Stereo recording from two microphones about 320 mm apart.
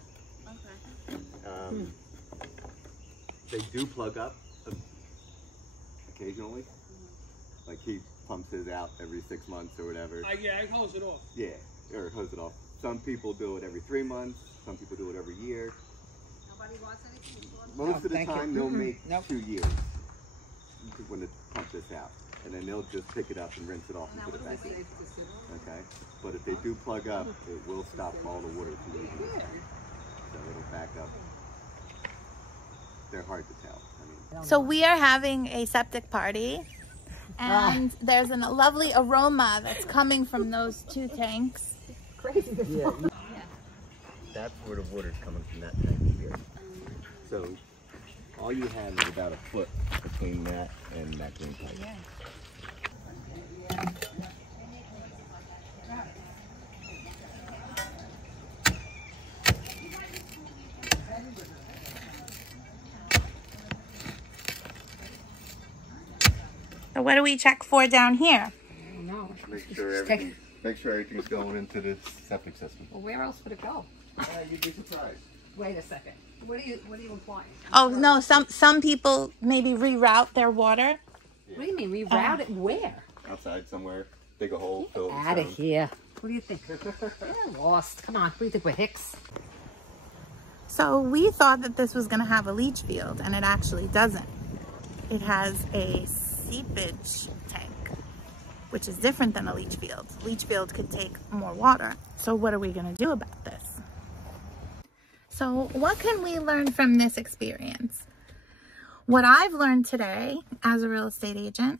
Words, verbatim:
Okay. Um, hmm. They do plug up occasionally. Mm-hmm. Like he pumps his out every six months or whatever. Uh, yeah, I hose it off. Yeah, or hose it off. Some people do it every three months. Some people do it every year. Nobody wants anything before? Most no, of the time, you. they'll make nope. two years when they pump this out. And then they'll just pick it up and rinse it off and, and put it back in. Okay? But if they do plug up, it will stop all the water from leaving. So it'll back up. They're hard to tell. I mean, so we are having a septic party. And there's a lovely aroma that's coming from those two tanks. Crazy. Yeah. That's where the water's coming from, that tank here. So all you have is about a foot between that and that green pipe. Yeah. So what do we check for down here? I don't know. Make sure everything, make sure everything's going into the septic system. Well, where else would it go? Uh, you'd be surprised. Wait a second. What are you What are you implying? Oh no, some some people maybe reroute their water. Yeah. What do you mean reroute um, it? Where? Outside somewhere. Dig a hole. Fill it. Out of here. What do you think? We're lost. Come on. What do you think? We're Hicks? So we thought that this was going to have a leach field, and it actually doesn't. It has a seepage tank, which is different than a leach field. Leach field could take more water. So what are we going to do about this? So what can we learn from this experience? What I've learned today as a real estate agent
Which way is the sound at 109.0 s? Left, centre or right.
Centre.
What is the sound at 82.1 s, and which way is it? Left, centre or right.
A woman's voice, centre.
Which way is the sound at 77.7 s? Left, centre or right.
Centre.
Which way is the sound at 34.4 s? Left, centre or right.
Centre.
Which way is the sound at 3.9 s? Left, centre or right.
Centre.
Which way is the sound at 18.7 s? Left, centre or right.
Right.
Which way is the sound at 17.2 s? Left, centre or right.
Right.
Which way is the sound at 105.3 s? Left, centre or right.
Centre.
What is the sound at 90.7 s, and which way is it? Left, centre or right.
Speech, centre.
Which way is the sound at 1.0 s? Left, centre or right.
Centre.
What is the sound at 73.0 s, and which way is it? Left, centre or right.
Speech, left.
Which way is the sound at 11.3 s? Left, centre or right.
Centre.